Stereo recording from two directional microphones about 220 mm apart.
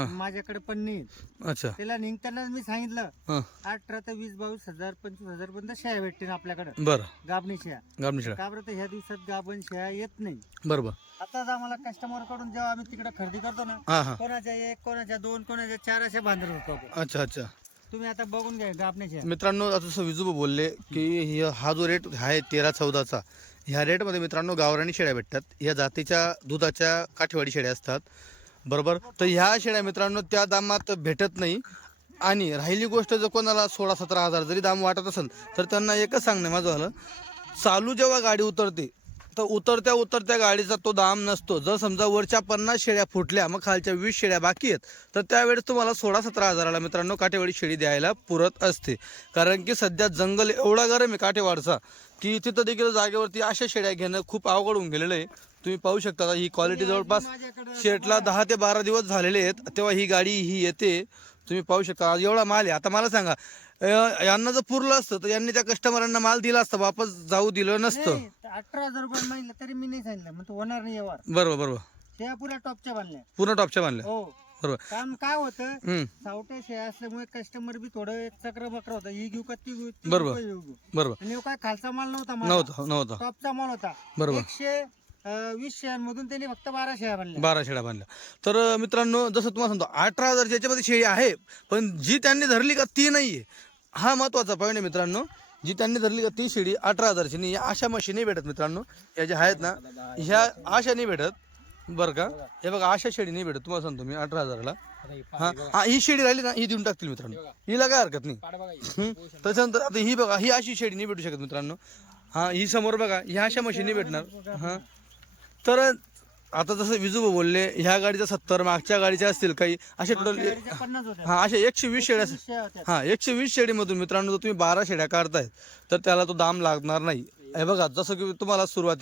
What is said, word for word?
माझ्याकडे पण नाही. अच्छा. त्याला निघताना मी सांगितलं अठरा ते वीस बावीस हजार पंचवीस हजार पर्यंत शेळ्या भेटतील आपल्याकडे. बरं. गाभणी शेळ्या. गाभणी शेळ्या. का बरं तर ह्या दिवसात गाभण शेळ्या येत नाही. बरोबर. आताच आम्हाला कस्टमर कडून जेव्हा आम्ही तिकडे खरेदी करतो ना, कोणाच्या एक कोणाच्या दोन कोणाच्या चार असे बांधर होतो. अच्छा अच्छा. तुम्ही आता बघून घ्या गाभण्याच्या. मित्रांनो आता जसं विजू बोलले की हा जो रेट आहे तेरा चौदाचा, ह्या रेटमध्ये मित्रांनो गावरानी शेळ्या भेटतात. ह्या जातीच्या दुधाच्या काठीवाडी शेळ्या असतात. बरोबर. तर ह्या शेळ्या मित्रांनो त्या दामात भेटत नाही. आणि राहिली गोष्ट जर कोणाला सोळा सतरा हजार जरी दाम वाटत असेल तर त्यांना एकच सांगणे माझं झालं, चालू जेव्हा गाडी उतरते तर उतरत्या उतरत्या गाडीचा तो दाम नसतो. जर समजा वरच्या पन्नास शेळ्या फुटल्या मग खालच्या वीस शेळ्या बाकी आहेत तर त्यावेळेस तुम्हाला सोळा सतरा हजाराला मित्रांनो काठेवाडी शेळी द्यायला पुरत असते. कारण की सध्या जंगल एवढा गरम आहे काठेवाडचा की तिथं देखील जागेवरती अशा शेळ्या घेणं खूप अवघड होऊन गेलेलं आहे. तुम्ही पाहू शकता ही क्वालिटी जवळपास शेटला दहा ते बारा दिवस झालेले आहेत तेव्हा ही गाडी ही येते. तुम्ही पाहू शकता एवढा माल आहे. आता मला सांगा यांना जर पुरलं असतं तर यांनी त्या कस्टमरांना माल दिला असता, वापस जाऊ दिलं नसतं. अठरा हजार रुपये मागितलं तरी मी नाही सांगितलं, म्हणजे होणार नाही यावर. बरोबर बरोबर. शेळ्या पुऱ्या टॉपच्या बांधल्या. पूर्ण टॉपच्या बांधल्या. हो बरोबर. काम काय होतं सावट्या शेळ्या असल्यामुळे कस्टमर बी थोडं चक्र बकर होता, ही घेऊ का ती घेऊ. बरोबर बरोबर. आणि काय खालचा माल नव्हता, नव्हता नव्हता टॉपचा माल होता. बरोबर. एकशे वीस शेळ्यांमधून त्यांनी फक्त बारा शेळ्या बांधल्या. बारा शेळ्या बांधल्या. तर मित्रांनो जसं तुम्हाला सांगतो अठरा हजार ज्याच्यामध्ये शेळी आहे पण जी त्यांनी धरली का ती नाहीये, हा महत्वाचा पॉईंट आहे मित्रांनो. जी त्यांनी धरली का ती शेळी अठरा हजारची नाही. अशा म्हशी नाही भेटत मित्रांनो. या ज्या आहेत ना ह्या अशा नाही भेटत बरं का. हे बघा अशा शेळी नाही भेटत तुम्हाला सांगतो मी अठरा हजाराला. हा ही शेळी राहिली ना ही देऊन टाकतील मित्रांनो, हिला काय हरकत नाही. त्याच्यानंतर आता ही बघा ही अशी शेळी नाही भेटू शकत मित्रांनो. हा ही समोर बघा ह्या अशा म्हशी नाही भेटणार. हा तर आता जसं विजू बोलले ह्या गाडीच्या सत्तर मागच्या गाडीच्या असतील काही असे टोटल हा अशा एकशे वीस शेड्या. हा एकशे वीस शेडीमधून मित्रांनो जर तुम्ही बारा शेड्या काढतायत तर त्याला तो दाम लागणार नाही. हे बघा जसं की तुम्हाला सुरुवात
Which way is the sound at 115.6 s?
10° left (ahead or behind).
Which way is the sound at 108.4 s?
40° left (ahead or behind).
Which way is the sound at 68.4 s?
25° left (ahead or behind).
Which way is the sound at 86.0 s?
10° left (ahead or behind).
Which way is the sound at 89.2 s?
15° left (ahead or behind).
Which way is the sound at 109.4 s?
Centre (ahead or behind).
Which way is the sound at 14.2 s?
55° left (ahead or behind).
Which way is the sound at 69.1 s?
5° left (ahead or behind).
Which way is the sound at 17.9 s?
50° left (ahead or behind).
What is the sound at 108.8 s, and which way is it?
A man's voice, 15° left (ahead or behind).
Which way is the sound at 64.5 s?
10° left (ahead or behind).